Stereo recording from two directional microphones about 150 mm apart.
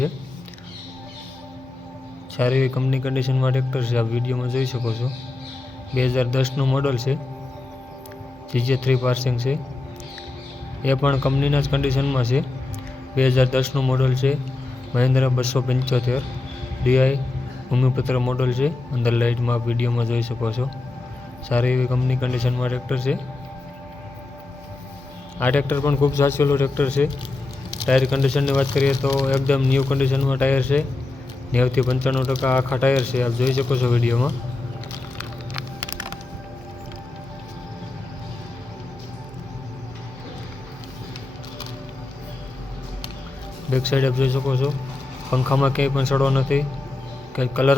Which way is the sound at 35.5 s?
20° right (ahead or behind).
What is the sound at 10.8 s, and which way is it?
A man's voice, 10° left (ahead or behind).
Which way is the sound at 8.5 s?
10° left (ahead or behind).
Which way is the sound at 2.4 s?
5° left (ahead or behind).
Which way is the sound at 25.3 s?
10° left (ahead or behind).